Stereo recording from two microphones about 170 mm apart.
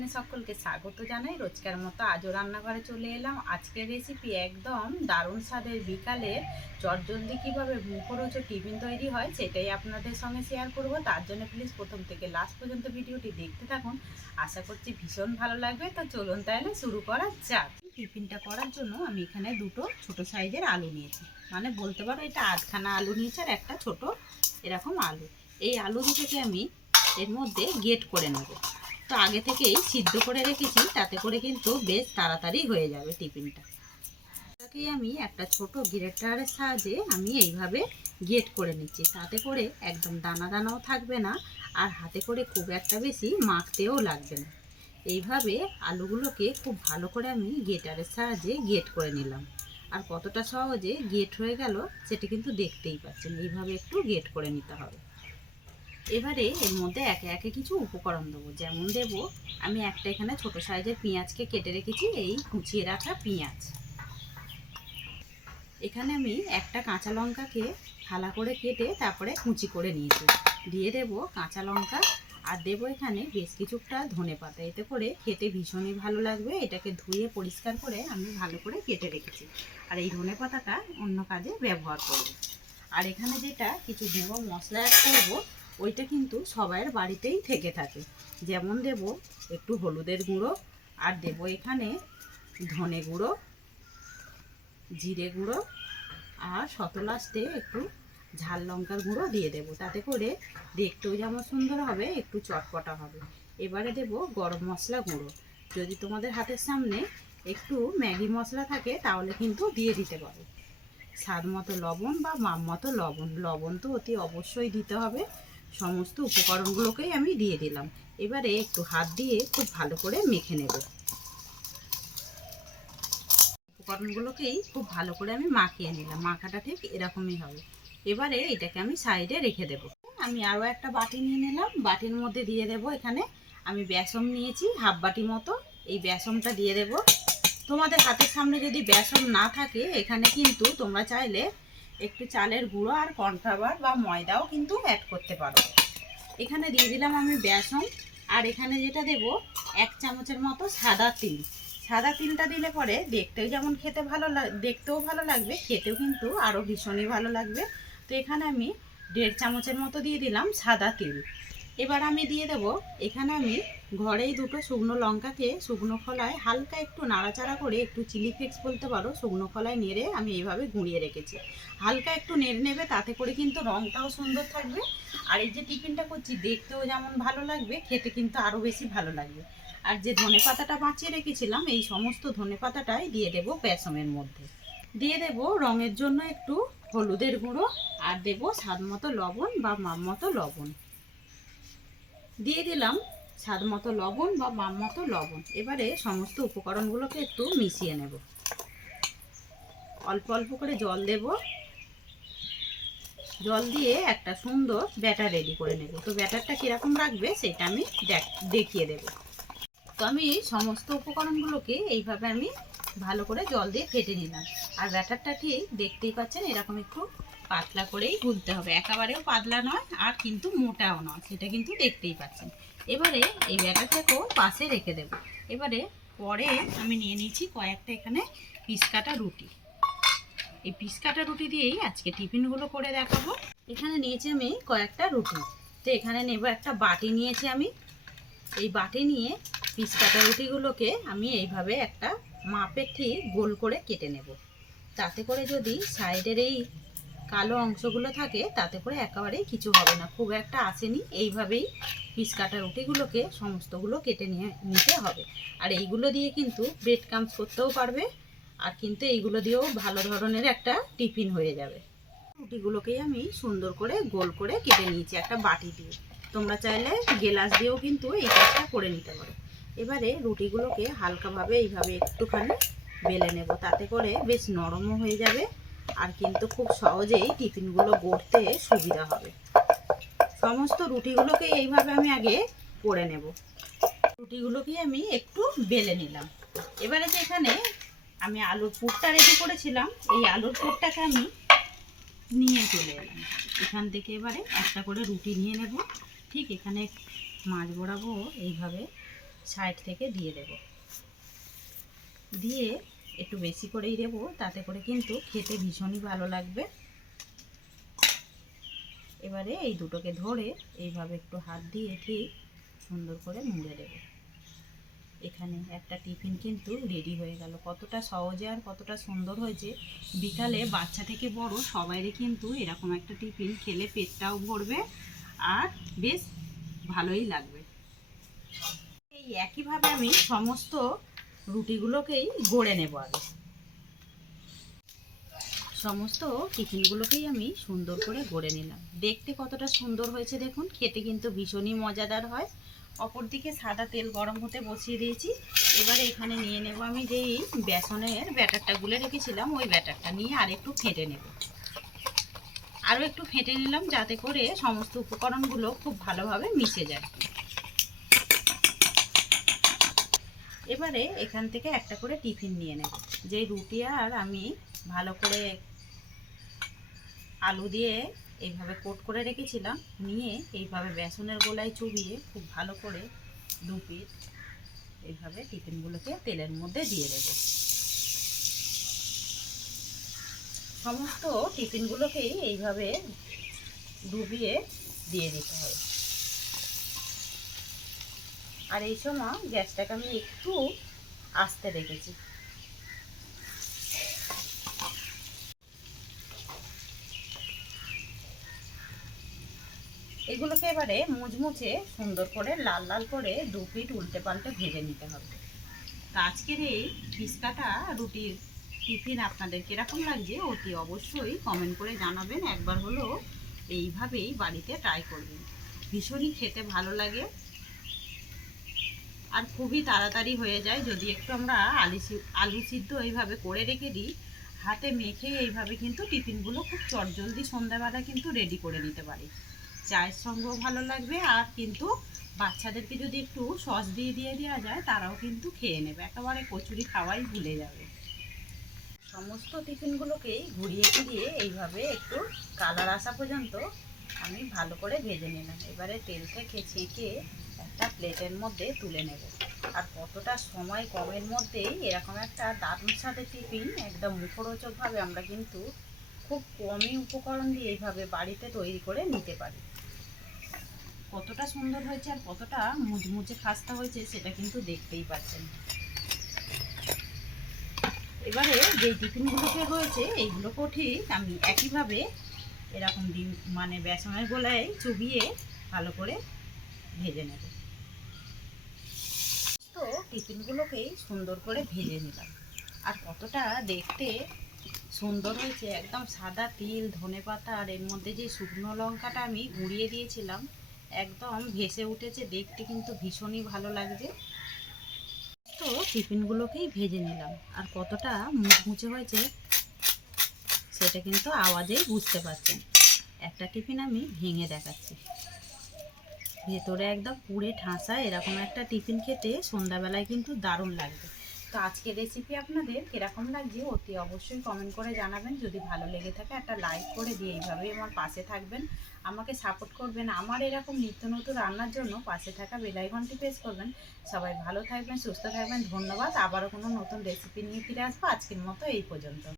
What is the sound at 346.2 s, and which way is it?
Speech, centre (ahead or behind).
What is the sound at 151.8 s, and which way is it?
A woman's voice, 5° right (ahead or behind).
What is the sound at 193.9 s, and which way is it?
Speech, 15° right (ahead or behind).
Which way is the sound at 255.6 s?
5° right (ahead or behind).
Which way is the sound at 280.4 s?
15° right (ahead or behind).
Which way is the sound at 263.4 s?
10° right (ahead or behind).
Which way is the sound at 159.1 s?
5° right (ahead or behind).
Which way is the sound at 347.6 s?
10° right (ahead or behind).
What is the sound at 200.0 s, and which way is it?
Speech, centre (ahead or behind).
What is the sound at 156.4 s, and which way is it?
A woman's voice, centre (ahead or behind).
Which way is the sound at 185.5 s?
Centre (ahead or behind).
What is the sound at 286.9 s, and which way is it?
Speech, 5° right (ahead or behind).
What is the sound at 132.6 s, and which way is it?
A woman's voice, 5° right (ahead or behind).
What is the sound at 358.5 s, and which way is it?
Mechanisms, 5° left (ahead or behind).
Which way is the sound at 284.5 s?
5° right (ahead or behind).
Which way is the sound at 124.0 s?
Centre (ahead or behind).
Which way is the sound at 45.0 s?
10° right (ahead or behind).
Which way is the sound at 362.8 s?
10° right (ahead or behind).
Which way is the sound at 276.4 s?
20° right (ahead or behind).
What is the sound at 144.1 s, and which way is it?
Speech, 20° right (ahead or behind).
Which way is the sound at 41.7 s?
10° right (ahead or behind).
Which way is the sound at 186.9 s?
Centre (ahead or behind).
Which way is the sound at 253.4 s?
5° right (ahead or behind).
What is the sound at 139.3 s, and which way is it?
A woman's voice, 5° left (ahead or behind).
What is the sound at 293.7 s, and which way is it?
Speech, 10° right (ahead or behind).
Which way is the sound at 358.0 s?
15° right (ahead or behind).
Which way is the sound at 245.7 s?
5° right (ahead or behind).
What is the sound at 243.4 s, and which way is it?
Speech, centre (ahead or behind).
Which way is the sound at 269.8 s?
20° right (ahead or behind).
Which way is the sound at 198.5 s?
25° right (ahead or behind).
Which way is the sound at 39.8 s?
10° right (ahead or behind).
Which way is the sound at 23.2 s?
Centre (ahead or behind).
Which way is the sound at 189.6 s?
5° right (ahead or behind).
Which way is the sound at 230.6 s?
5° right (ahead or behind).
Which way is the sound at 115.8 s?
5° right (ahead or behind).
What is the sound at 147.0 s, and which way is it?
Speech, 10° right (ahead or behind).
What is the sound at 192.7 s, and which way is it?
Speech, 5° right (ahead or behind).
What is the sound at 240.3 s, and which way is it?
Speech, 5° right (ahead or behind).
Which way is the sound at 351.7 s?
20° right (ahead or behind).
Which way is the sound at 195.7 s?
Centre (ahead or behind).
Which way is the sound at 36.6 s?
Centre (ahead or behind).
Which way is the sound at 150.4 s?
20° right (ahead or behind).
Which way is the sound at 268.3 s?
5° left (ahead or behind).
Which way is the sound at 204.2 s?
5° right (ahead or behind).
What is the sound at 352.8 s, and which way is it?
Speech, 5° right (ahead or behind).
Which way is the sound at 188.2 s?
20° right (ahead or behind).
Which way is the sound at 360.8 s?
5° right (ahead or behind).